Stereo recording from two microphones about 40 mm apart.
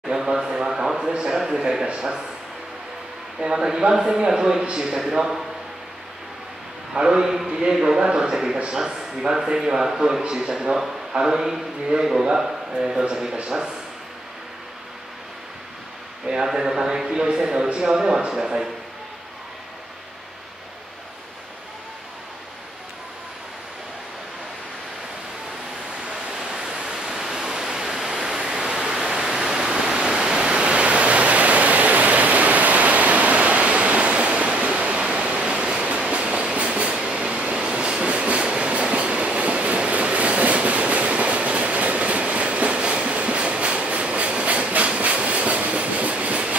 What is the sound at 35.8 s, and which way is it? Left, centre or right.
Train, right.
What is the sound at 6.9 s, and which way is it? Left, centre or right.
Speech, centre.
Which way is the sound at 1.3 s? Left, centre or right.
Centre.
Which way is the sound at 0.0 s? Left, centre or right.
Centre.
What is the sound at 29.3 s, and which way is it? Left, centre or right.
Pink noise, centre.